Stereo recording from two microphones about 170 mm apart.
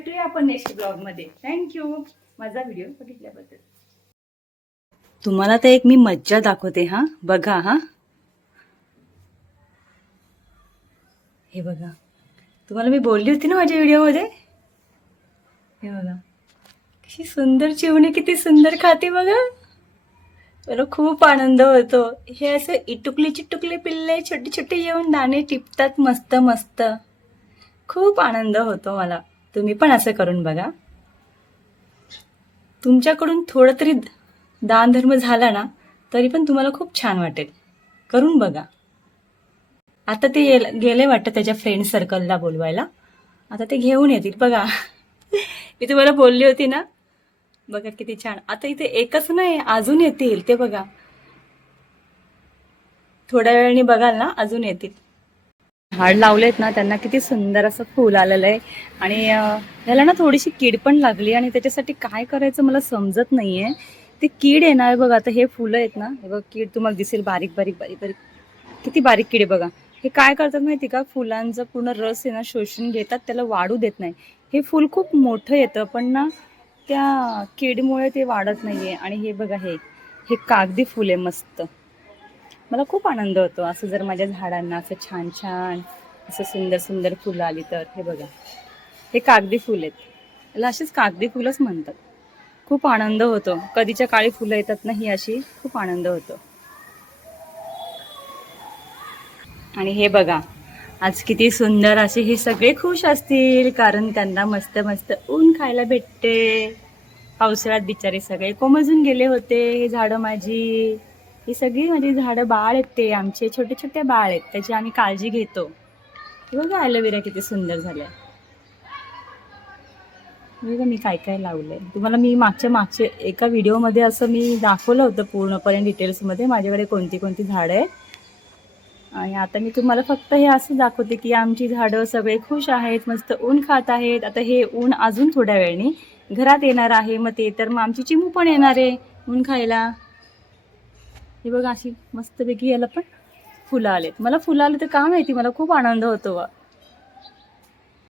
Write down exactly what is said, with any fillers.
भेटूया आपण नेक्स्ट ब्लॉगमध्ये. थँक्यू माझा व्हिडिओ बघितल्याबद्दल. तुम्हाला तर एक मी मज्जा दाखवते हा. बघा हा, हे बघा, तुम्हाला मी बोलली होती ना माझ्या व्हिडिओमध्ये. हे बघा कशी सुंदर चिमणी, किती सुंदर खाते बघा. मला खूप आनंद होतो. हे असं इटुकले चिटुकले पिल्ले छोटे छोटे येऊन दाणे टिपतात मस्त मस्त. खूप आनंद होतो मला. तुम्ही पण असं करून बघा. तुमच्याकडून थोडं तरी दान धर्म झाला ना तरी पण तुम्हाला खूप छान वाटेल. करून बघा. आता ते गेले वाटतं त्याच्या फ्रेंड सर्कलला बोलवायला. आता ते घेऊन येतील बघा. मी तुम्हाला बोलली होती ना. बघा किती छान. आता इथे एकच नाही, अजून येतील ते बघा. थोड्या वेळाने बघाल ना अजून येतील. झाड लावलेत ना त्यांना किती सुंदर असं फूल आलेलं आहे. आणि ह्याला ना थोडीशी कीड पण लागली आणि त्याच्यासाठी काय करायचं मला समजत नाहीये. ते कीड येणार बघा. आता हे फुलं आहेत ना, हे बघा कीड तुम्हाला दिसेल बारीक बारीक बारीक बारीक किती बारीक कीड बघा. हे काय करतात माहिती का, फुलांचा पूर्ण रस आहे ना शोषून घेतात, त्याला वाढू देत नाही. हे फुल खूप मोठं येतं पण ना त्या कीडमुळे ते वाढत नाहीये. आणि हे बघा हे हे कागदी फुल आहे मस्त. मला खूप आनंद होतो असं जर माझ्या झाडांना असं छान छान असं सुंदर सुंदर फुलं आली तर. हे बघा हे कागदी फुल आहेत, याला अशीच कागदी फुलंच म्हणतात. खूप आनंद होतो. कधीच्या काळी फुलं येतात ना ही अशी, खूप आनंद होतो. आणि हे बघा आज किती सुंदर असे हे सगळे खुश असतील कारण त्यांना मस्त मस्त ऊन खायला भेटते. पावसाळ्यात बिचारे सगळे कोमजून गेले होते. हे झाडं माझी, ही सगळी माझी झाडं बाळ आहेत, ते आमचे छोटे छोटे बाळ आहेत, त्याची आम्ही काळजी घेतो. बघा ॲलोवेरा किती सुंदर झालंय. बघा मी काय काय लावलंय. तुम्हाला मी मागच्या मागच्या एका व्हिडिओमध्ये असं मी दाखवलं होतं पूर्णपणे डिटेल्समध्ये माझ्याकडे कोणती कोणती झाडं आहेत. आणि आता मी तुम्हाला फक्त हे असं दाखवते की आमची झाडं सगळे खुश आहेत, मस्त ऊन खात आहेत. आता हे ऊन अजून थोड्या वेळाने घरात येणार आहे. मग ते तर मग आमची चिमू पण येणार आहे ऊन खायला. हे बघा अशी मस्तपैकी याला पण फुलं आलेत. मला फुलं आले तर का माहिती मला खूप आनंद होतो.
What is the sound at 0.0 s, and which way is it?
A woman's voice, 20° left (ahead or behind).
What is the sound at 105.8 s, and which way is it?
A woman's voice, 5° left (ahead or behind).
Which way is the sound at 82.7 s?
5° left (ahead or behind).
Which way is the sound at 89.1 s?
Centre (ahead or behind).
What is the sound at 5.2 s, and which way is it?
Speech, centre (ahead or behind).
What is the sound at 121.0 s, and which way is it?
A woman's voice, 25° left (ahead or behind).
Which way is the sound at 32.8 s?
Centre (ahead or behind).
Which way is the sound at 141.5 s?
5° right (ahead or behind).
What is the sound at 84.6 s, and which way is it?
Speech, 5° right (ahead or behind).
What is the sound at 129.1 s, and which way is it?
A woman's voice, 20° left (ahead or behind).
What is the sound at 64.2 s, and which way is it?
A woman's voice, 5° left (ahead or behind).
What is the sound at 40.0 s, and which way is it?
A woman's voice, centre (ahead or behind).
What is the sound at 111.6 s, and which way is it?
Speech, 25° left (ahead or behind).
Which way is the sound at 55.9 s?
Centre (ahead or behind).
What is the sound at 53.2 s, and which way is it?
Speech, centre (ahead or behind).